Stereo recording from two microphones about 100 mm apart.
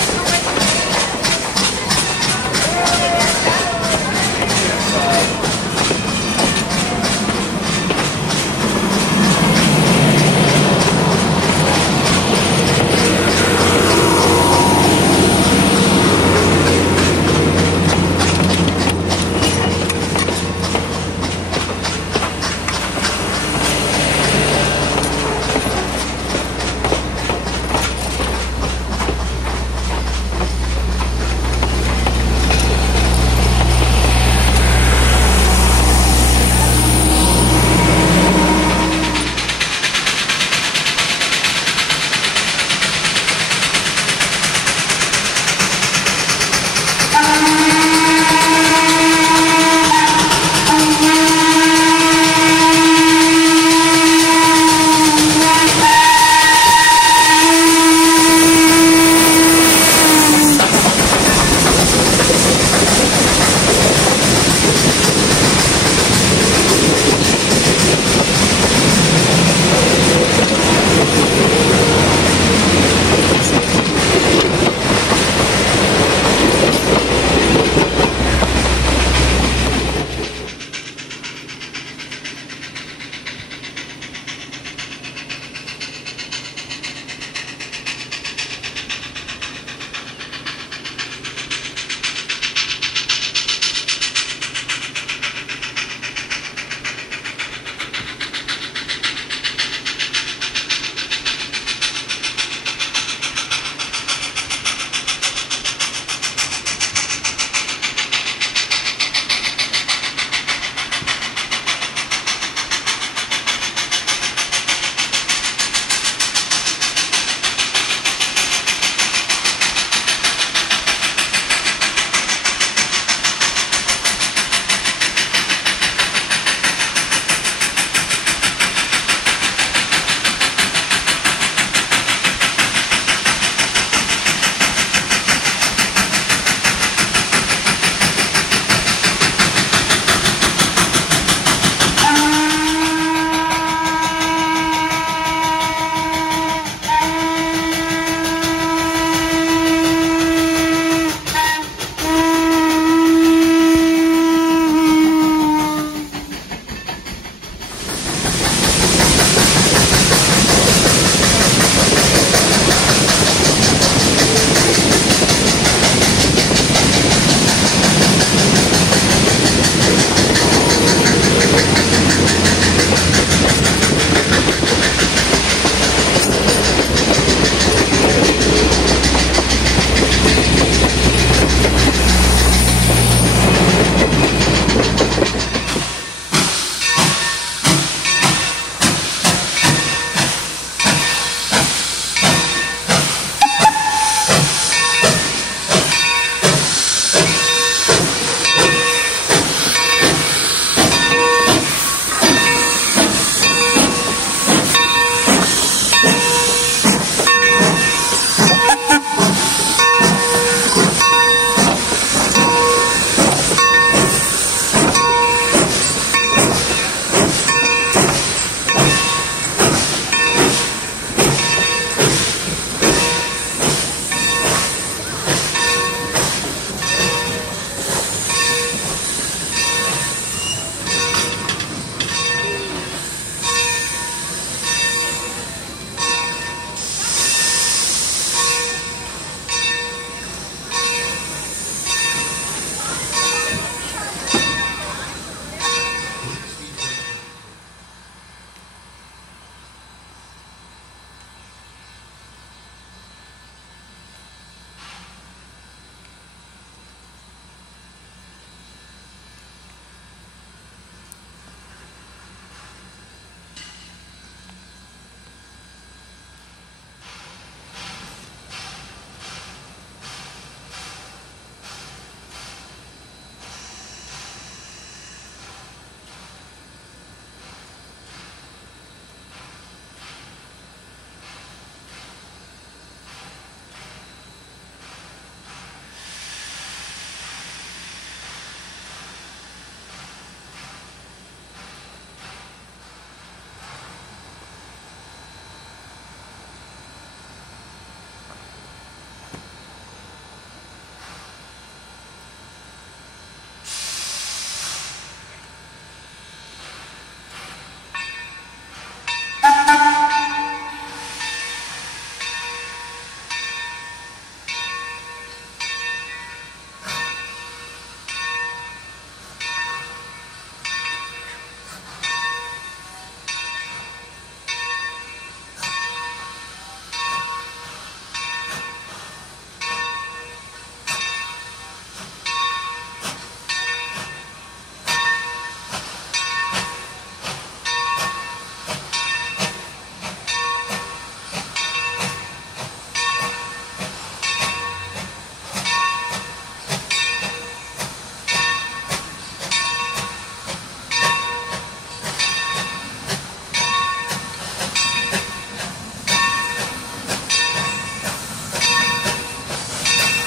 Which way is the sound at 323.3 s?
Centre (ahead or behind).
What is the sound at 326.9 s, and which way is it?
Train, 5° left (ahead or behind).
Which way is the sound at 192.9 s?
5° right (ahead or behind).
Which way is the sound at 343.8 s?
Centre (ahead or behind).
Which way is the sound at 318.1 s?
5° left (ahead or behind).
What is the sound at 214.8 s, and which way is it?
Train, 40° right (ahead or behind).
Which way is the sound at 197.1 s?
5° right (ahead or behind).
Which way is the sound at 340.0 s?
Centre (ahead or behind).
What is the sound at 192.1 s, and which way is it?
Steam, 5° right (ahead or behind).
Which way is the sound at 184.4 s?
5° left (ahead or behind).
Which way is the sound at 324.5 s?
5° left (ahead or behind).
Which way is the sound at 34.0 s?
10° left (ahead or behind).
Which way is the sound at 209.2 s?
35° right (ahead or behind).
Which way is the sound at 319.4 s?
Centre (ahead or behind).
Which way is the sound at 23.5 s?
40° left (ahead or behind).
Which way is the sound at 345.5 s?
Centre (ahead or behind).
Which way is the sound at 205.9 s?
25° right (ahead or behind).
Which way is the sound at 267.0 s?
Centre (ahead or behind).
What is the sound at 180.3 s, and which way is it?
Train, 45° left (ahead or behind).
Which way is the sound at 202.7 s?
15° right (ahead or behind).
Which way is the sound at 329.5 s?
5° left (ahead or behind).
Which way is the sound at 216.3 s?
20° right (ahead or behind).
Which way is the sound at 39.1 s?
Centre (ahead or behind).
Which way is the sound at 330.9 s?
Centre (ahead or behind).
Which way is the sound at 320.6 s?
5° left (ahead or behind).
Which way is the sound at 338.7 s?
Centre (ahead or behind).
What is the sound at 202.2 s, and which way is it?
Train, 15° right (ahead or behind).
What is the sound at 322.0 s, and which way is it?
Train, centre (ahead or behind).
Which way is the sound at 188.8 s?
Centre (ahead or behind).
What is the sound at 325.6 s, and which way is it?
Bell, 5° left (ahead or behind).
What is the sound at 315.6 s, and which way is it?
Church bell, 5° left (ahead or behind).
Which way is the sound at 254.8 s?
Centre (ahead or behind).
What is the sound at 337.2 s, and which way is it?
Vehicle, centre (ahead or behind).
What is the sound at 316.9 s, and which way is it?
Train, 5° left (ahead or behind).